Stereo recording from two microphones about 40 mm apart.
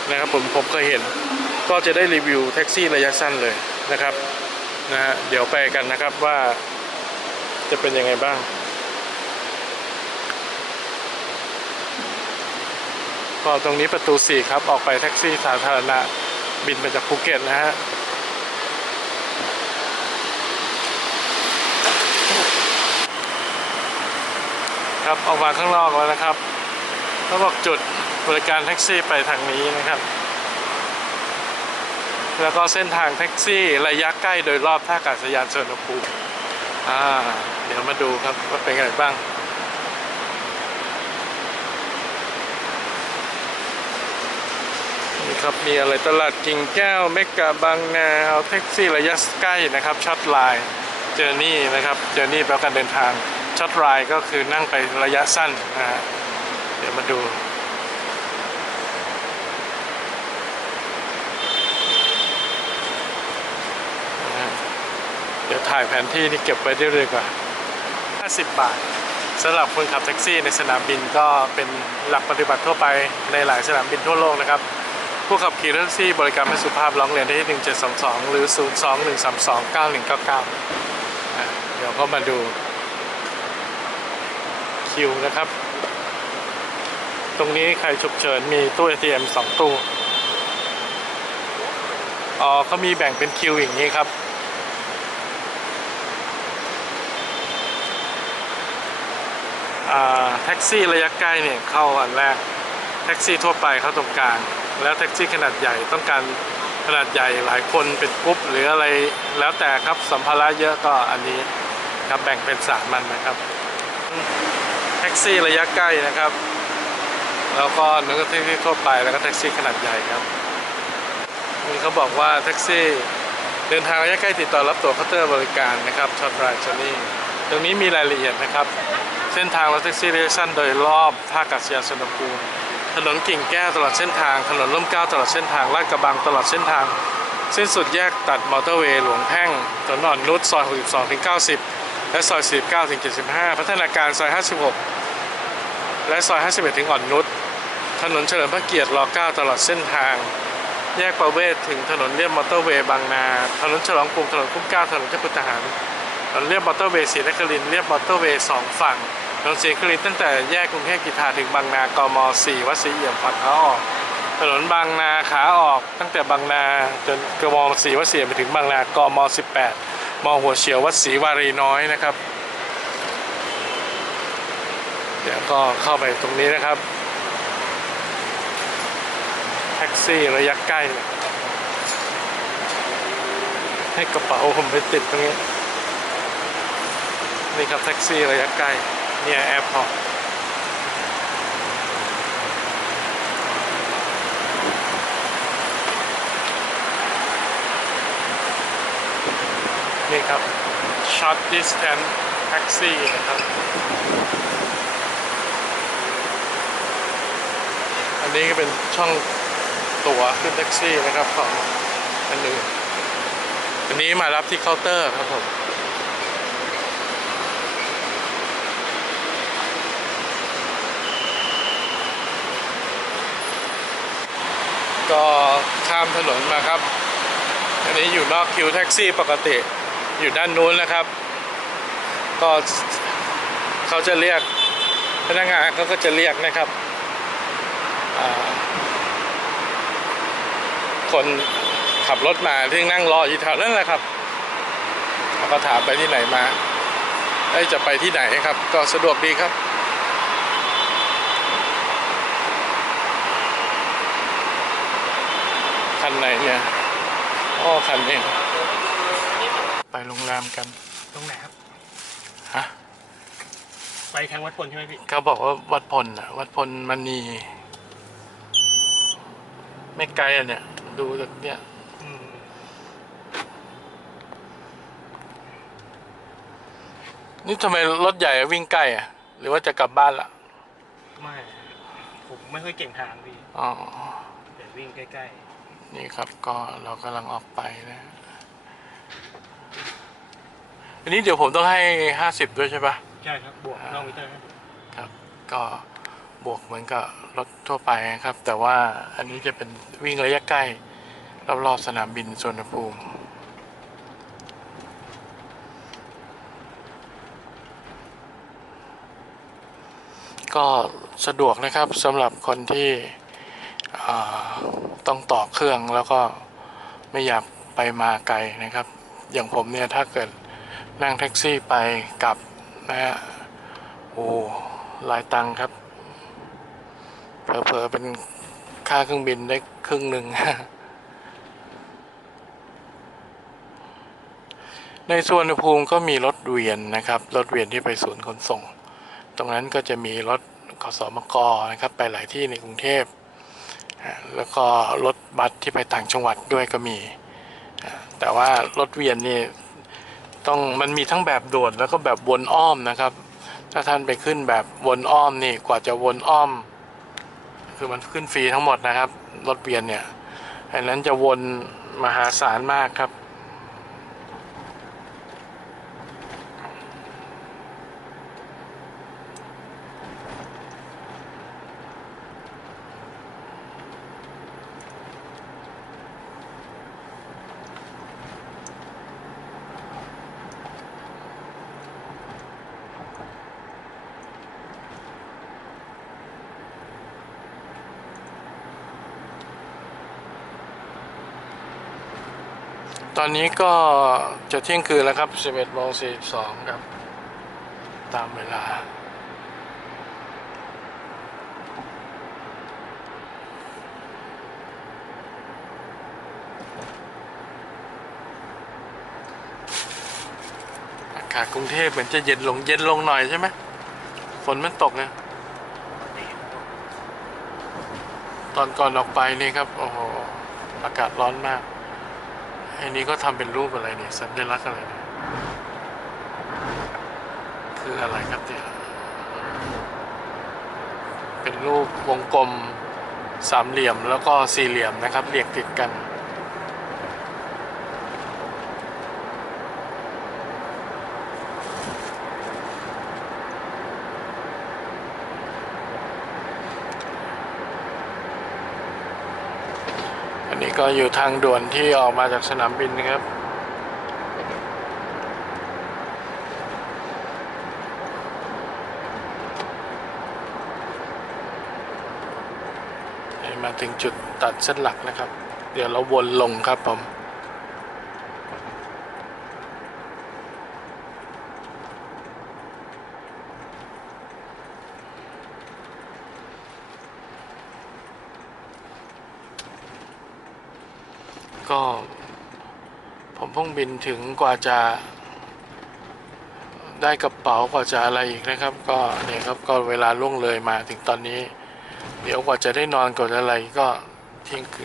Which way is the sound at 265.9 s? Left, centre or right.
Right.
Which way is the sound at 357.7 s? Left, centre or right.
Centre.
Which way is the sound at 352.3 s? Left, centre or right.
Centre.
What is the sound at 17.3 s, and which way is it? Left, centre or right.
Speech, centre.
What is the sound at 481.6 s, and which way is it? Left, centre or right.
Speech, centre.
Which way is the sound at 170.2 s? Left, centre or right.
Centre.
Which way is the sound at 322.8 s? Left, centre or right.
Centre.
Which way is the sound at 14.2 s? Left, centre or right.
Right.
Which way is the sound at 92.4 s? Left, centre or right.
Centre.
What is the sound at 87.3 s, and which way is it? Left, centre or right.
Speech, right.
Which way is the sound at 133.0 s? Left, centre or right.
Centre.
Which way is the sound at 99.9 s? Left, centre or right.
Centre.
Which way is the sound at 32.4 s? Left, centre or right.
Centre.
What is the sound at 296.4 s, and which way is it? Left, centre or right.
A man's voice, centre.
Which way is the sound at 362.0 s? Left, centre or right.
Right.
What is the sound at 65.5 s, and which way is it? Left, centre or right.
Speech, centre.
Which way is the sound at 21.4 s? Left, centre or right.
Centre.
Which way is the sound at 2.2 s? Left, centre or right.
Right.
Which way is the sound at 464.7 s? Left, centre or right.
Centre.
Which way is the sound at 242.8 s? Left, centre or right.
Centre.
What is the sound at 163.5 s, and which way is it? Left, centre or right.
Speech, centre.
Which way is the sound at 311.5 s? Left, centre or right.
Centre.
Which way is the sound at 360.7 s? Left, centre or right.
Right.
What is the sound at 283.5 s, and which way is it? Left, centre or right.
A man's voice, centre.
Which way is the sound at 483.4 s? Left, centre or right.
Right.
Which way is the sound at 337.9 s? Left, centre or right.
Right.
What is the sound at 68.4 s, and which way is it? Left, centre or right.
Speech, centre.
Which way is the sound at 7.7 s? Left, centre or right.
Right.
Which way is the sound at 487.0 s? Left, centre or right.
Centre.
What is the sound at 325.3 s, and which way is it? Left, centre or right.
Speech, right.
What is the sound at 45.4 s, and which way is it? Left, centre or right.
Speech, centre.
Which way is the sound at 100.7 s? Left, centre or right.
Centre.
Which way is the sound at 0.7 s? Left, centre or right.
Centre.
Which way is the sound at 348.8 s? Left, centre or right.
Right.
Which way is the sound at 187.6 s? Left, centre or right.
Centre.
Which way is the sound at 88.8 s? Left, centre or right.
Centre.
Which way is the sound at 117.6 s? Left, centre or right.
Centre.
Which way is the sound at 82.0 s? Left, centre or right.
Centre.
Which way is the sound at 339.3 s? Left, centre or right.
Centre.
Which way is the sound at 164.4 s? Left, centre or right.
Centre.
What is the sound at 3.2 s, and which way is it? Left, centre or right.
Speech, centre.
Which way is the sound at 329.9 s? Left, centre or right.
Centre.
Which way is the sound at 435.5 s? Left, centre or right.
Right.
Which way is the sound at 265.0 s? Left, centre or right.
Centre.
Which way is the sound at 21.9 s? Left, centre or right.
Centre.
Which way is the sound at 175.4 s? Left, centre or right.
Centre.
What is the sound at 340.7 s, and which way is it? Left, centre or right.
Speech, right.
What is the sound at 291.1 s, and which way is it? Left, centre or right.
Speech, centre.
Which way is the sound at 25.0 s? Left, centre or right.
Centre.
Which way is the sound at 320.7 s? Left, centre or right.
Centre.